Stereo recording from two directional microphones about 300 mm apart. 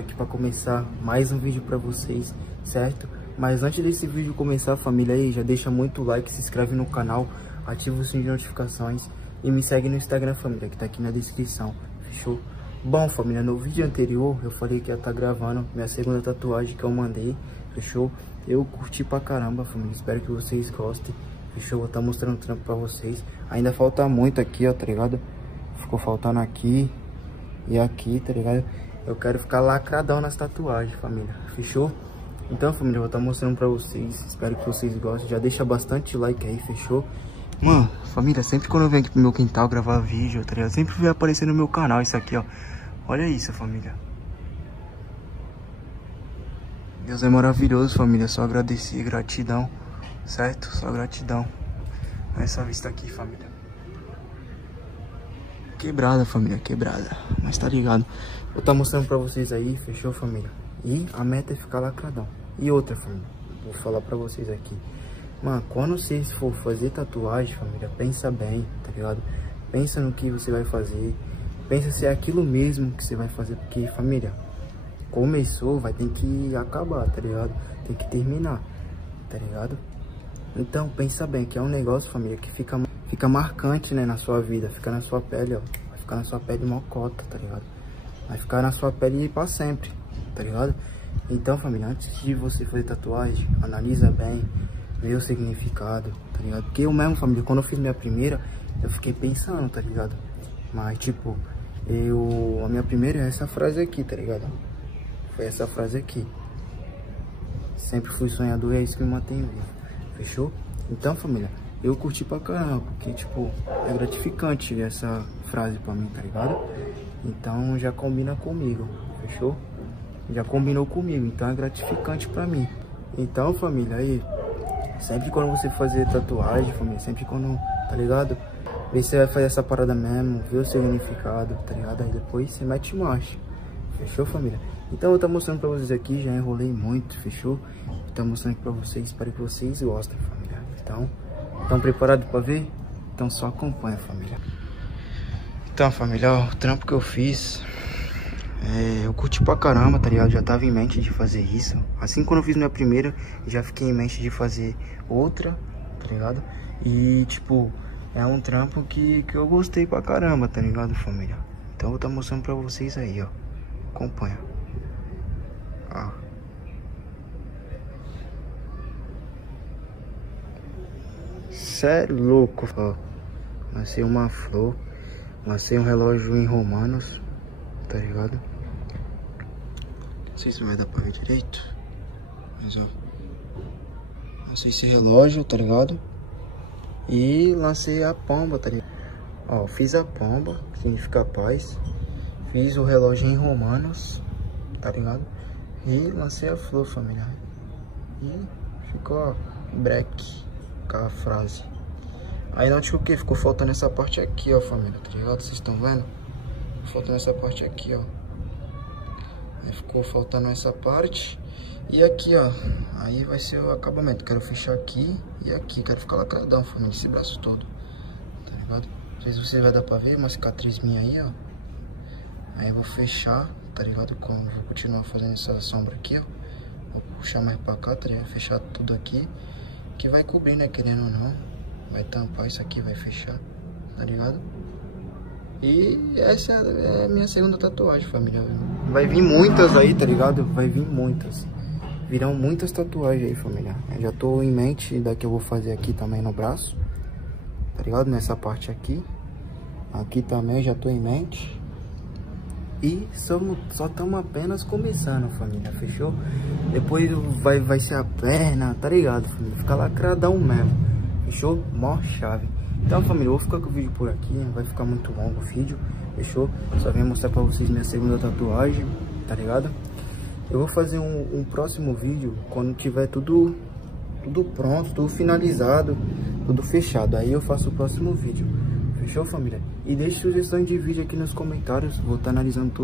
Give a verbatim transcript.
Aqui para começar mais um vídeo para vocês, certo? Mas antes desse vídeo começar, família, aí já deixa muito like, se inscreve no canal, ativa o sininho de notificações e me segue no Instagram, família, que tá aqui na descrição, fechou? Bom, família, no vídeo anterior eu falei que ia estar tá gravando minha segunda tatuagem que eu mandei, fechou? Eu curti pra caramba, família, espero que vocês gostem, fechou? Vou estar tá mostrando o trampo pra vocês. Ainda falta muito aqui, ó, tá ligado? Ficou faltando aqui e aqui, tá ligado? Eu quero ficar lacradão nas tatuagens, família, fechou? Então, família, eu vou estar tá mostrando pra vocês, espero que vocês gostem. Já deixa bastante like aí, fechou? Mano, família, sempre quando eu venho aqui pro meu quintal gravar vídeo, tá ligado? Sempre vai aparecer no meu canal isso aqui, ó. Olha isso, família. Deus é maravilhoso, família, só agradecer, gratidão, certo? Só gratidão. Olha essa vista aqui, família. Quebrada, família, quebrada, mas tá ligado? Vou estar tá mostrando pra vocês aí, fechou, família? E a meta é ficar lacradão. E outra, família, vou falar pra vocês aqui. Mano, quando vocês for fazer tatuagem, família, pensa bem, tá ligado? Pensa no que você vai fazer. Pensa se é aquilo mesmo que você vai fazer. Porque, família, começou, vai ter que acabar, tá ligado? Tem que terminar, tá ligado? Então, pensa bem, que é um negócio, família, que fica, fica marcante, né, na sua vida. Fica na sua pele, ó. Vai ficar na sua pele mocota, tá ligado? Vai ficar na sua pele pra sempre, tá ligado? Então, família, antes de você fazer tatuagem, analisa bem, vê o significado, tá ligado? Porque eu mesmo, família, quando eu fiz minha primeira, eu fiquei pensando, tá ligado? Mas, tipo, eu... a minha primeira é essa frase aqui, tá ligado? Foi essa frase aqui. Sempre fui sonhador e é isso que me mantém vivo. Fechou? Então, família, eu curti pra caramba, porque, tipo, é gratificante essa frase pra mim, tá ligado? Então, já combina comigo, fechou? Já combinou comigo, então é gratificante pra mim. Então, família, aí, sempre quando você fazer tatuagem, família, sempre quando, tá ligado? Vê se você vai fazer essa parada mesmo, vê o significado, tá ligado? Aí depois você mete marcha, fechou, família? Então eu vou estar mostrando pra vocês aqui, já enrolei muito, fechou? Vou estar mostrando aqui pra vocês, espero que vocês gostem, família. Então, estão preparados pra ver? Então só acompanha, família. Então, família, ó, o trampo que eu fiz, é, eu curti pra caramba, tá ligado? Já tava em mente de fazer isso. Assim quando eu fiz minha primeira, já fiquei em mente de fazer outra, tá ligado? E, tipo, é um trampo que, que eu gostei pra caramba, tá ligado, família? Então eu vou estar mostrando pra vocês aí, ó. Acompanha. Ó. Cê é louco, ó. Lancei uma flor. Lancei um relógio em romanos, tá ligado? Não sei se vai dar pra ver direito, mas ó, lancei esse relógio, tá ligado? E lancei a pomba, tá ligado? Ó, fiz a pomba, que significa paz. Fiz o relógio em romanos, tá ligado? E lancei a flor, família. E ficou, ó, break com a frase. Aí não tinha o que? Ficou faltando essa parte aqui, ó, família, tá ligado? Vocês estão vendo? Faltando essa parte aqui, ó. Aí ficou faltando essa parte. E aqui, ó. Aí vai ser o acabamento. Quero fechar aqui e aqui. Quero ficar lacradão, família. Esse braço todo. Tá ligado? Não sei se você vai dar pra ver uma cicatriz minha aí, ó. Aí eu vou fechar, tá ligado? Como vou continuar fazendo essa sombra aqui, ó. Vou puxar mais pra cá, tá ligado? Fechar tudo aqui. Que vai cobrir, né? Querendo ou não. Vai tampar isso aqui, vai fechar. Tá ligado? E essa é a minha segunda tatuagem, família. Vai vir muitas aí, tá ligado? Vai vir muitas. Virão muitas tatuagens aí, família. Eu já tô em mente da que eu vou fazer aqui também no braço. Tá ligado? Nessa parte aqui. Aqui também já tô em mente. E somos, só estamos apenas começando, família. Fechou? Depois vai, vai ser a perna, tá ligado, família? Ficar lacradão mesmo. Fechou? Mó chave. Então, família, eu vou ficar com o vídeo por aqui. Não vai ficar muito longo o vídeo. Fechou? Só vim mostrar pra vocês minha segunda tatuagem. Tá ligado? Eu vou fazer um, um próximo vídeo quando tiver tudo, tudo pronto, tudo finalizado, tudo fechado. Aí eu faço o próximo vídeo. Fechou, família? E deixe sugestões de vídeo aqui nos comentários. Vou estar analisando tudo.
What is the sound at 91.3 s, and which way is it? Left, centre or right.
Speech, centre.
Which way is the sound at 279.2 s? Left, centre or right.
Centre.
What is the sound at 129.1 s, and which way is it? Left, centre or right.
Speech, centre.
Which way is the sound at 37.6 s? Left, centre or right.
Left.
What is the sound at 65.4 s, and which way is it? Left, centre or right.
Speech, centre.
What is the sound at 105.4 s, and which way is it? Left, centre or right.
A man's voice, centre.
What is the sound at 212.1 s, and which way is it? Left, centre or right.
A man's voice, centre.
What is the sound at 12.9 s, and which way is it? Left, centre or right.
Speech, centre.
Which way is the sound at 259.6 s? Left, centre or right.
Centre.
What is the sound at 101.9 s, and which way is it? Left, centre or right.
A man's voice, centre.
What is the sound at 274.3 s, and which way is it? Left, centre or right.
Speech, centre.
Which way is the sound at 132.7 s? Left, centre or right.
Centre.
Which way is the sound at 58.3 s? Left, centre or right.
Centre.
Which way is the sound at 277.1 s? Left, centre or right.
Centre.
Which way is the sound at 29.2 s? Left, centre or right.
Centre.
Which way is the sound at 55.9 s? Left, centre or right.
Centre.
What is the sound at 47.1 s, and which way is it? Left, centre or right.
Speech, centre.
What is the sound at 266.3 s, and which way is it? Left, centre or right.
A man's voice, centre.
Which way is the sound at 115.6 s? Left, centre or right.
Centre.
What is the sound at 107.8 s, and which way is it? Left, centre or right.
Speech, centre.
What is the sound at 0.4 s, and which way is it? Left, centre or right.
Speech, centre.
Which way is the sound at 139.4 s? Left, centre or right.
Centre.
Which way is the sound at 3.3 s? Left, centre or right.
Centre.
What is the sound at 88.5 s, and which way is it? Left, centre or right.
Speech, centre.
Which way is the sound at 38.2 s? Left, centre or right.
Centre.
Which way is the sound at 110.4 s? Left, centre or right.
Centre.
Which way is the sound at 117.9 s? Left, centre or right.
Centre.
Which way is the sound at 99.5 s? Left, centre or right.
Centre.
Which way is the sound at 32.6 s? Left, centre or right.
Centre.